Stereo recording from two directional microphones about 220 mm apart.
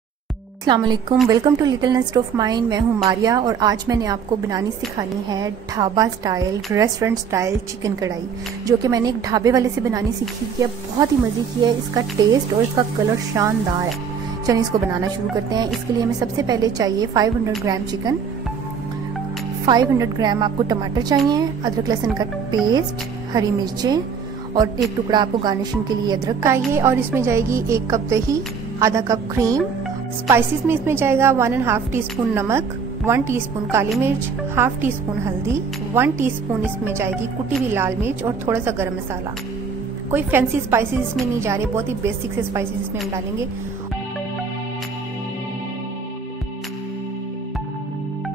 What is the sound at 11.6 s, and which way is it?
A woman's voice, 15° right (ahead or behind).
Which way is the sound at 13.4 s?
15° right (ahead or behind).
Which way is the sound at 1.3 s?
15° right (ahead or behind).